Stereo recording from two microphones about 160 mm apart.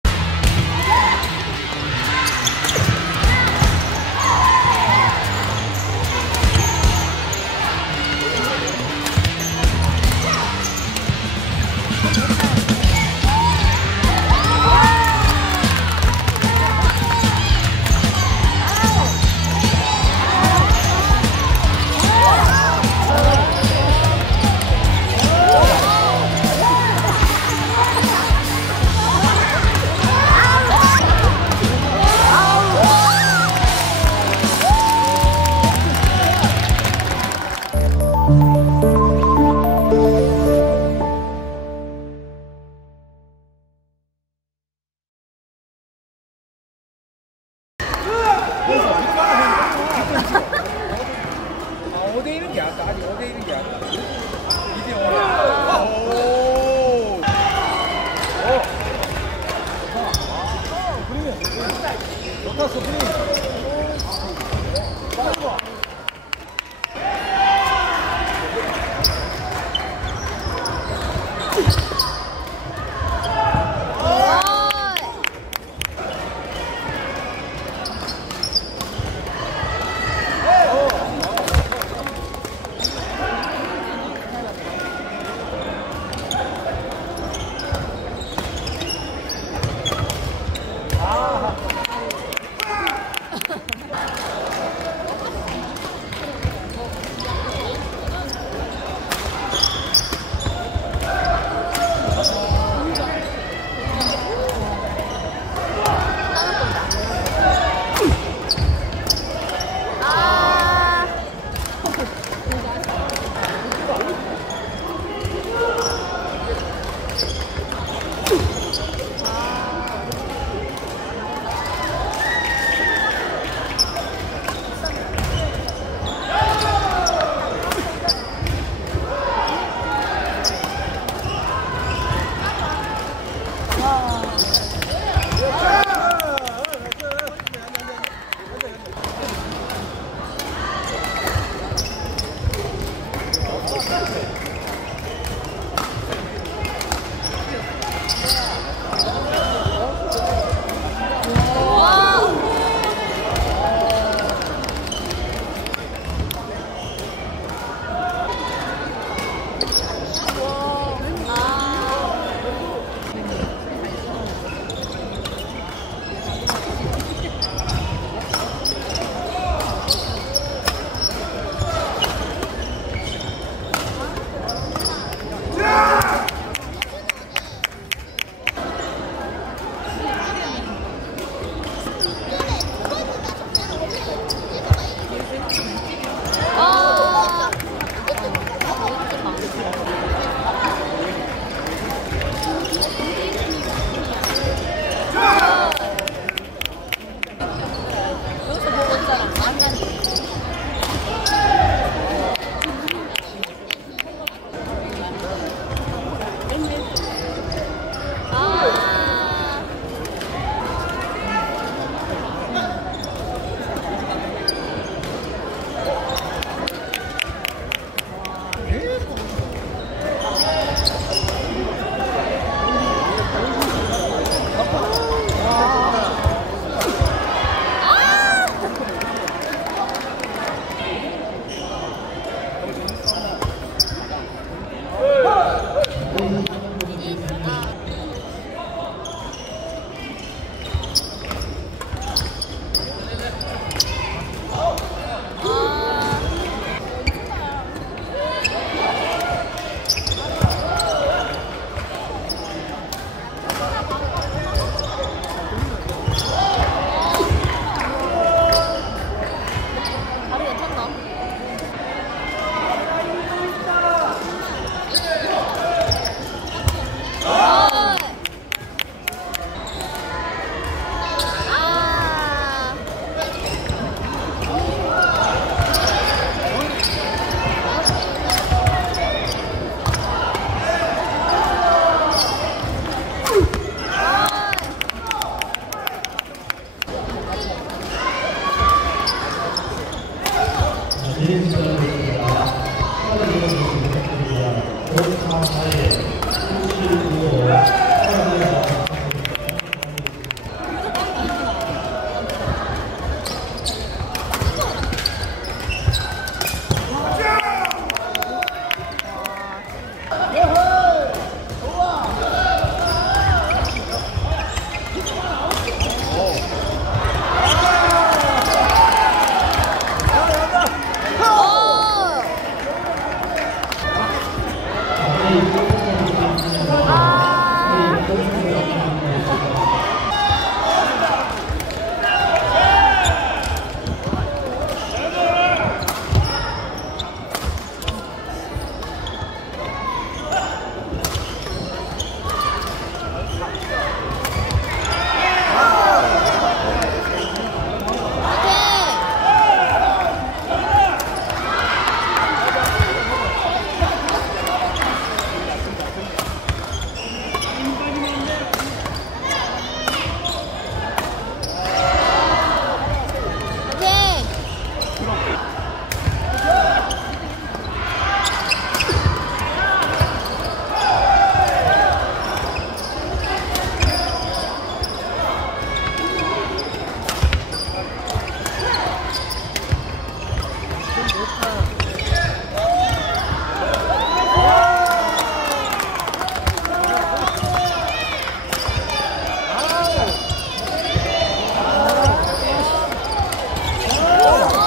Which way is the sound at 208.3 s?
35° right (ahead or behind).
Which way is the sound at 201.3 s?
20° left (ahead or behind).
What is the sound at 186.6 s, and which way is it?
Basketball bounce, 30° right (ahead or behind).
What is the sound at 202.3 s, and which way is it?
Run, 40° right (ahead or behind).